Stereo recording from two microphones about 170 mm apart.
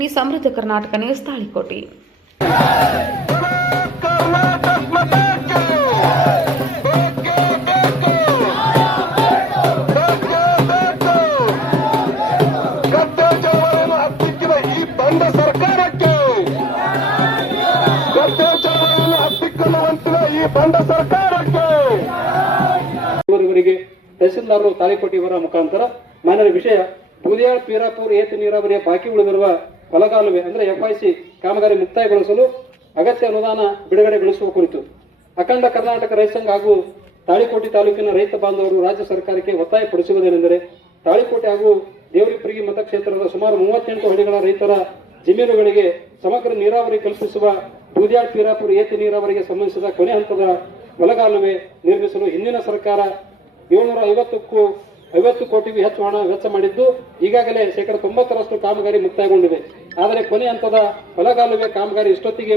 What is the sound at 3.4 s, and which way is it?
Music, 20° left (ahead or behind).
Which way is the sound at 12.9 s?
25° left (ahead or behind).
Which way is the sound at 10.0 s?
25° left (ahead or behind).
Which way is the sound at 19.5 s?
25° left (ahead or behind).